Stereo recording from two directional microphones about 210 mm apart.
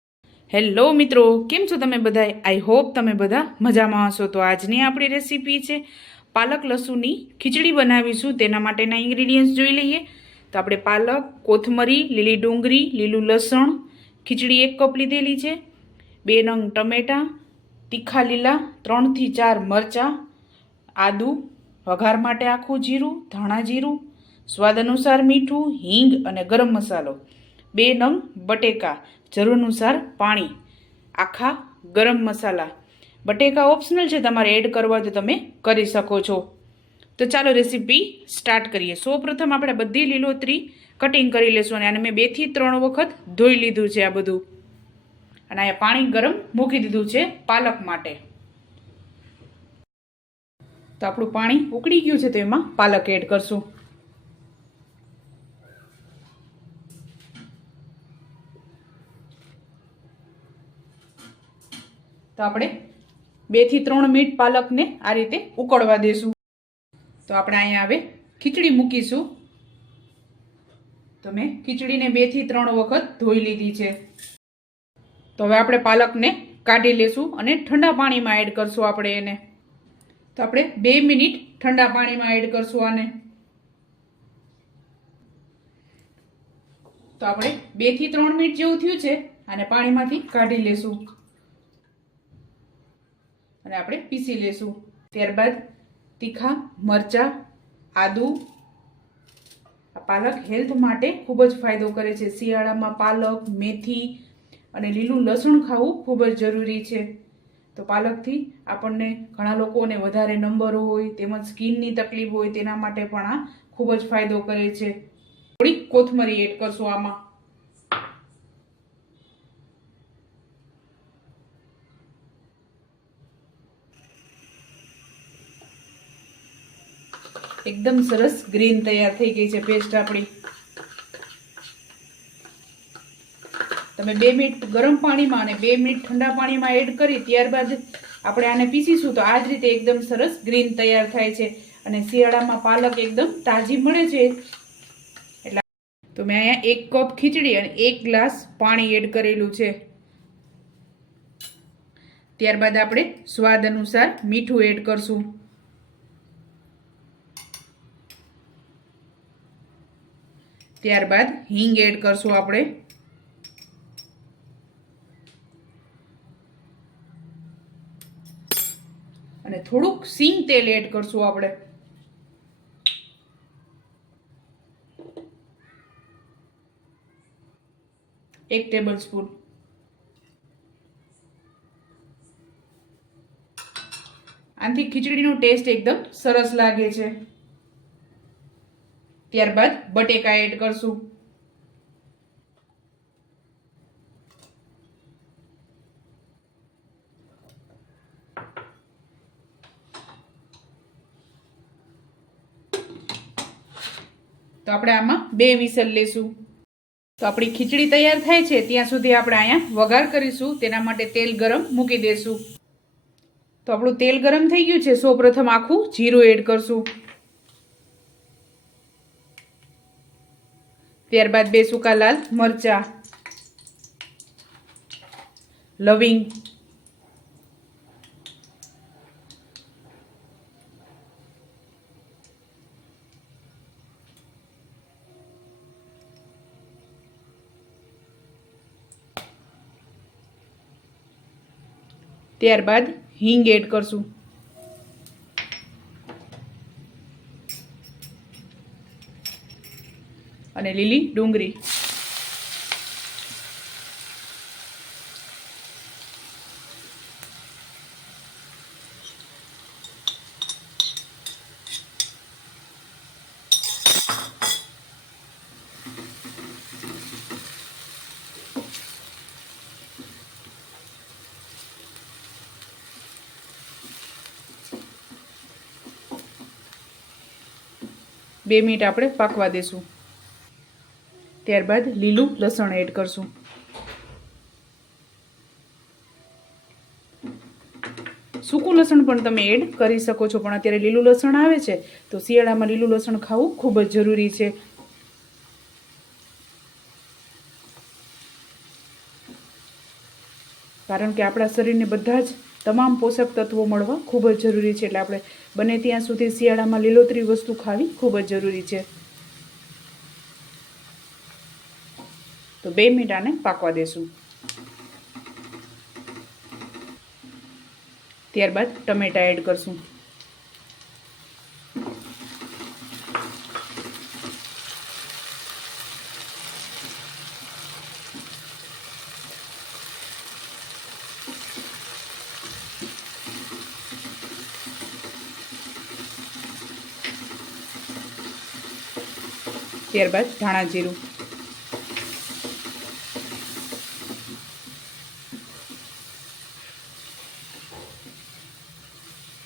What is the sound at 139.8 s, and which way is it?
Speech, 55° right (ahead or behind).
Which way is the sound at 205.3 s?
35° right (ahead or behind).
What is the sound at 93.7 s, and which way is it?
A woman's voice, 55° right (ahead or behind).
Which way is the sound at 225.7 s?
10° right (ahead or behind).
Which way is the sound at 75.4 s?
5° left (ahead or behind).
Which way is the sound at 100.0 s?
50° right (ahead or behind).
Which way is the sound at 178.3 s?
55° right (ahead or behind).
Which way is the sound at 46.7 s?
5° left (ahead or behind).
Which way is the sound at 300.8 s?
5° right (ahead or behind).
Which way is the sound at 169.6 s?
50° right (ahead or behind).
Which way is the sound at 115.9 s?
50° right (ahead or behind).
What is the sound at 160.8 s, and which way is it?
Speech, 55° right (ahead or behind).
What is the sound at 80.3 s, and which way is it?
A woman's voice, 55° right (ahead or behind).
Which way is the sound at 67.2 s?
50° right (ahead or behind).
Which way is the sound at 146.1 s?
40° right (ahead or behind).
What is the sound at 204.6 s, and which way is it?
Speech, 50° right (ahead or behind).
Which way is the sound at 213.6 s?
5° right (ahead or behind).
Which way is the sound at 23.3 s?
5° left (ahead or behind).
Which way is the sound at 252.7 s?
10° right (ahead or behind).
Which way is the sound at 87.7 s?
55° right (ahead or behind).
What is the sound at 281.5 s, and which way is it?
Speech, 10° right (ahead or behind).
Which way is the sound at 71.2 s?
55° right (ahead or behind).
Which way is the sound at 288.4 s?
Centre (ahead or behind).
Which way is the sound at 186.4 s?
55° right (ahead or behind).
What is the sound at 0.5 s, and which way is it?
Speech, centre (ahead or behind).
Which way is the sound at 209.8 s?
5° left (ahead or behind).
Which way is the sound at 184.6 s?
55° right (ahead or behind).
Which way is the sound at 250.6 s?
5° right (ahead or behind).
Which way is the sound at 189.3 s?
50° right (ahead or behind).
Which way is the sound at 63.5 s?
10° left (ahead or behind).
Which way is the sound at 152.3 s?
55° right (ahead or behind).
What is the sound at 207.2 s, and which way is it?
Speech, centre (ahead or behind).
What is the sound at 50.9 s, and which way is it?
A woman's voice, centre (ahead or behind).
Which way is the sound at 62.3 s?
5° right (ahead or behind).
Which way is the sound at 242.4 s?
Centre (ahead or behind).